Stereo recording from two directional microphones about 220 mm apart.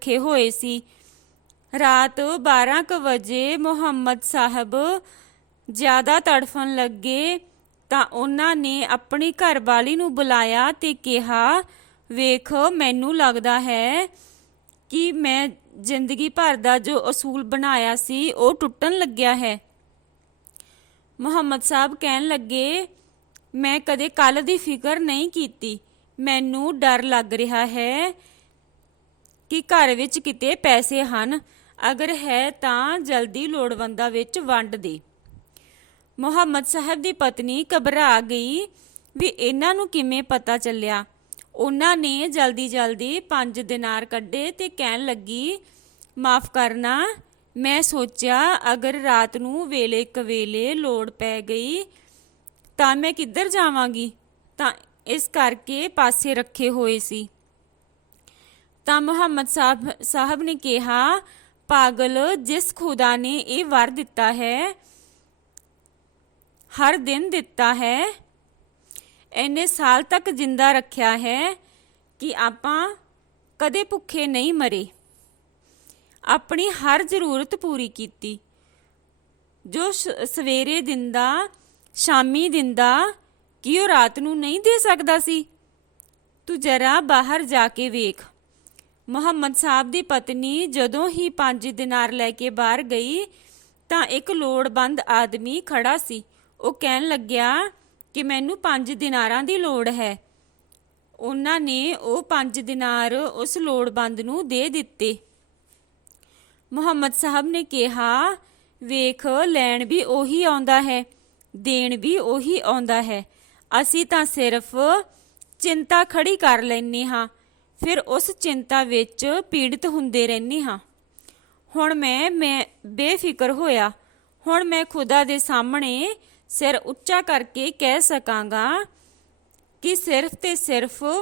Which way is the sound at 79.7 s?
55° right (ahead or behind).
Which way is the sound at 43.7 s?
50° right (ahead or behind).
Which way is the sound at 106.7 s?
45° right (ahead or behind).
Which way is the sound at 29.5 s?
45° right (ahead or behind).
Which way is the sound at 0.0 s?
50° right (ahead or behind).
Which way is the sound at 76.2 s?
45° right (ahead or behind).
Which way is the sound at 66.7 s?
50° right (ahead or behind).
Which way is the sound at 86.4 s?
50° right (ahead or behind).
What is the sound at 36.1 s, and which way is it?
A woman's voice, 45° right (ahead or behind).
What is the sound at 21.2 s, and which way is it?
A woman's voice, 50° right (ahead or behind).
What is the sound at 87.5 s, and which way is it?
A woman's voice, 50° right (ahead or behind).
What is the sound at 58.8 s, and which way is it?
A woman's voice, 50° right (ahead or behind).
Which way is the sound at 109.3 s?
45° right (ahead or behind).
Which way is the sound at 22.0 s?
50° right (ahead or behind).